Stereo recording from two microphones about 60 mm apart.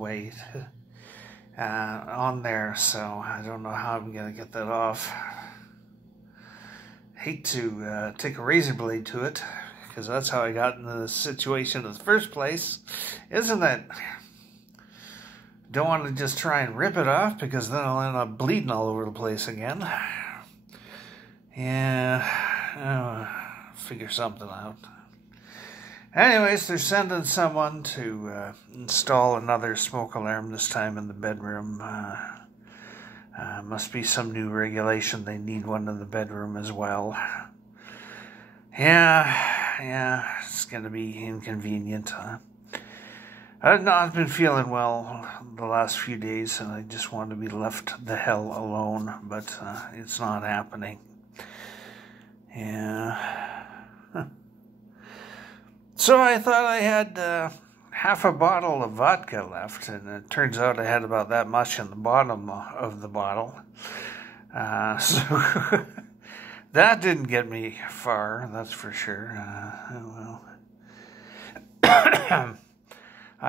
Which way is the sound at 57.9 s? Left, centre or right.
Left.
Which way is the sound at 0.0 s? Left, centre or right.
Left.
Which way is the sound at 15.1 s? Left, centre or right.
Left.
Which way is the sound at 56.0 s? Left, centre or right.
Centre.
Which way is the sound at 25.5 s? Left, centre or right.
Left.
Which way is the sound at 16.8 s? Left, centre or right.
Left.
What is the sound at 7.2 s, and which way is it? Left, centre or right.
Speech, left.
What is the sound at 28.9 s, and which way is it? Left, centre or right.
Speech, left.